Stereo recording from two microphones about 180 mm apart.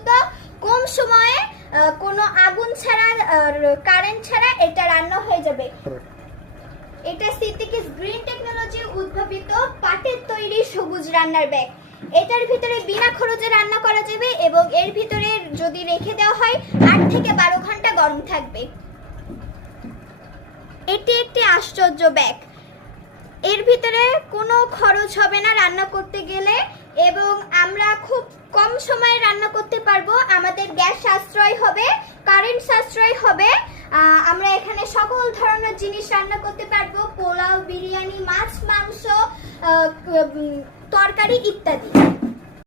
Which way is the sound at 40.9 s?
60° left (ahead or behind).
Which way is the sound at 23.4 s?
75° left (ahead or behind).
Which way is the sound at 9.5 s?
40° left (ahead or behind).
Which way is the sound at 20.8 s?
70° left (ahead or behind).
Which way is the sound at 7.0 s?
45° left (ahead or behind).